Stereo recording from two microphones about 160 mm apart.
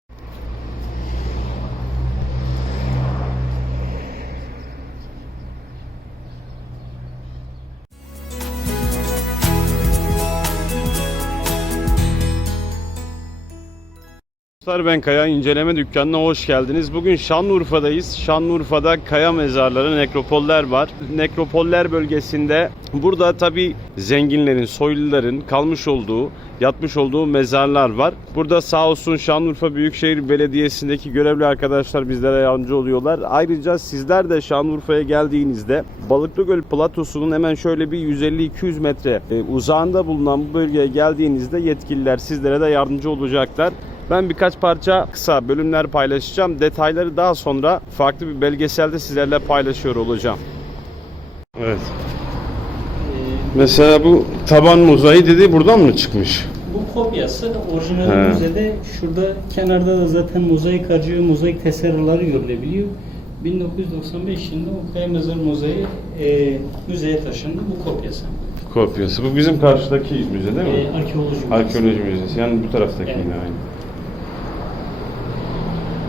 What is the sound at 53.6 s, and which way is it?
A man's voice, centre (ahead or behind).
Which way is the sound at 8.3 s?
Centre (ahead or behind).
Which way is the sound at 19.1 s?
10° left (ahead or behind).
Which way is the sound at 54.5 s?
10° left (ahead or behind).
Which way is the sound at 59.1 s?
80° right.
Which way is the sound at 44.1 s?
10° right (ahead or behind).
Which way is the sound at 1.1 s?
55° left (ahead or behind).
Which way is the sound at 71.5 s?
Centre (ahead or behind).